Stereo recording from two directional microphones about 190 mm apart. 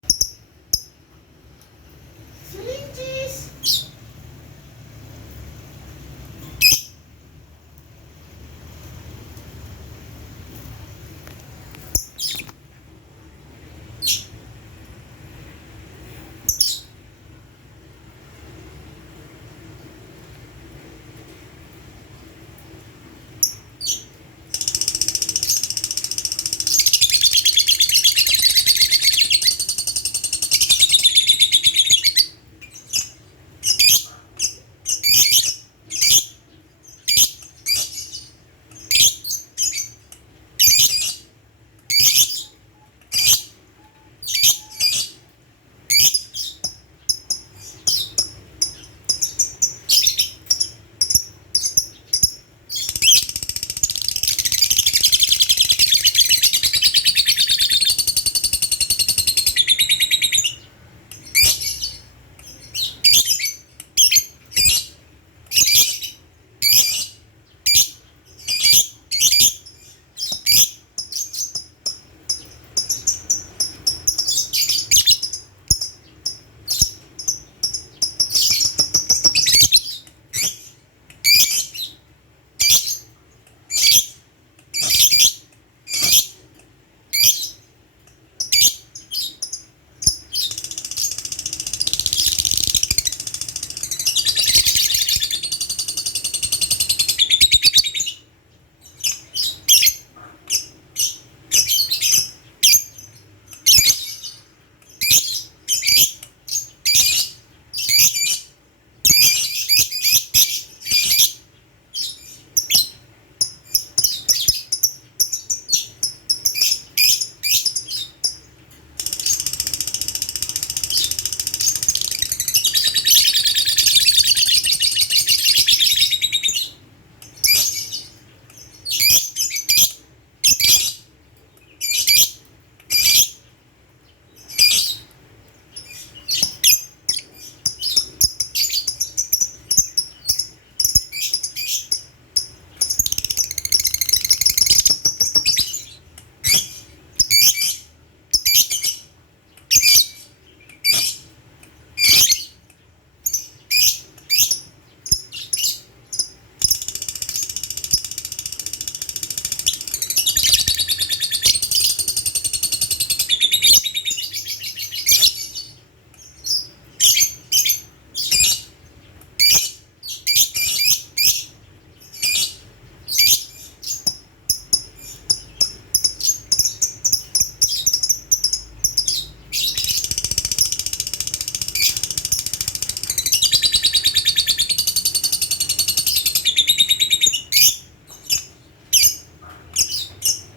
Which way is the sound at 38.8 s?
10° right (ahead or behind).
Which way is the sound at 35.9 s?
10° right (ahead or behind).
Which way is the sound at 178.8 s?
10° right (ahead or behind).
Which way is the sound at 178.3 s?
10° right (ahead or behind).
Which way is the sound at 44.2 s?
10° right (ahead or behind).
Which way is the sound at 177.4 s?
10° right (ahead or behind).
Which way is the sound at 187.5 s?
10° right (ahead or behind).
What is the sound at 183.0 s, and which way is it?
Bird, 50° left (ahead or behind).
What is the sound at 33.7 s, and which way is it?
Bird, 15° right (ahead or behind).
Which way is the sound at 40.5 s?
10° right (ahead or behind).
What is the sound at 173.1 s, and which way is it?
Bird, 10° right (ahead or behind).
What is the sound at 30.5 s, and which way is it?
Bird, 10° right (ahead or behind).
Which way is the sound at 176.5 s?
55° left (ahead or behind).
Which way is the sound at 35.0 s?
10° right (ahead or behind).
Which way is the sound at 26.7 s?
10° right (ahead or behind).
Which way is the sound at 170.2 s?
10° right (ahead or behind).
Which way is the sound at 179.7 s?
55° left (ahead or behind).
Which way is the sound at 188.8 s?
10° right (ahead or behind).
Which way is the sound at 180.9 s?
55° left (ahead or behind).